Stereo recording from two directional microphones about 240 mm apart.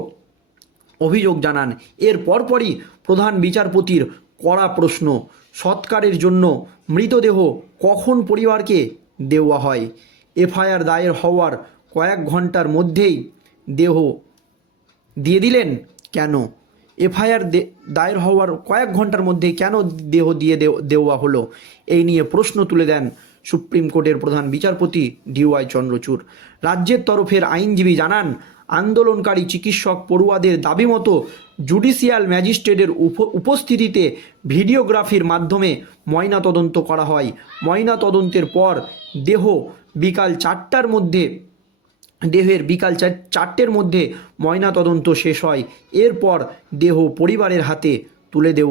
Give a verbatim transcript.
অভিযোগ জানান। এর পরপরই প্রধান বিচারপতির কড়া প্রশ্ন, সৎকারের জন্য মৃতদেহ কখন পরিবারকে দেওয়া হয়? এফআইআর দায়ের হওয়ার কয়েক ঘন্টার মধ্যেই দেহ দিয়ে দিলেন কেন? এফআইআর দায়ের হওয়ার কয়েক ঘন্টার মধ্যেই কেন দেহ দিয়ে দেওয়া হলো? এই নিয়ে প্রশ্ন তুলে দেন সুপ্রিম কোর্টের প্রধান বিচারপতি ডিওয়াই চন্দ্রচূড়। রাজ্যের তরফের আইনজীবী জানান, আন্দোলনকারী চিকিৎসক পড়ুয়াদের দাবি মতো জুডিশিয়াল ম্যাজিস্ট্রেটের উপস্থিতিতে ভিডিওগ্রাফির মাধ্যমে ময়নাতদন্ত করা হয়। ময়নাতদন্তের পর দেহ বিকাল চারটার মধ্যে দেহের বিকাল চারটের মধ্যে ময়নাতদন্ত শেষ হয়। এরপর দেহ পরিবারের হাতে তুলে দেওয়া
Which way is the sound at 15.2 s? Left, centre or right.
Right.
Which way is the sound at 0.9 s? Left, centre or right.
Right.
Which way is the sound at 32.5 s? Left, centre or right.
Right.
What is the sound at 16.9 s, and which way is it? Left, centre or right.
Speech, right.